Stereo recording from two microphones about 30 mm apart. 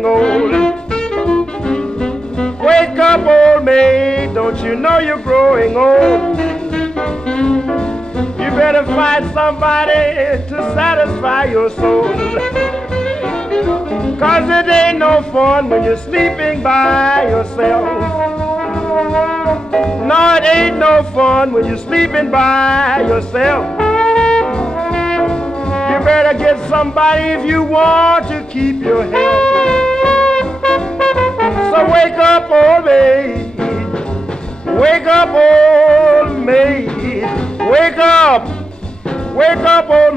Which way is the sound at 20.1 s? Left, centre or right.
Left.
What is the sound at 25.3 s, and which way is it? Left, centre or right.
Brass instrument, left.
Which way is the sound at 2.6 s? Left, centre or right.
Left.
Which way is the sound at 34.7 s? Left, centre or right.
Left.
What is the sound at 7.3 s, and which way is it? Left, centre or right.
Music, left.